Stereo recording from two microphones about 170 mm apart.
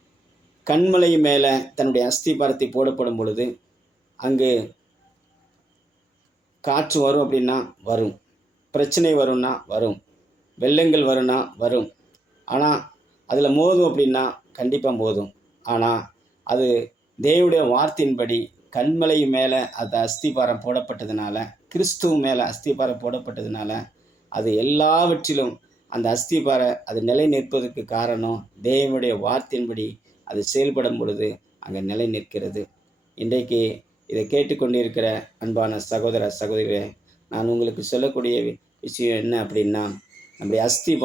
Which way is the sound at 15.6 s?
20° left (ahead or behind).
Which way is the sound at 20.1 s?
20° left (ahead or behind).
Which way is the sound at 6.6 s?
20° left (ahead or behind).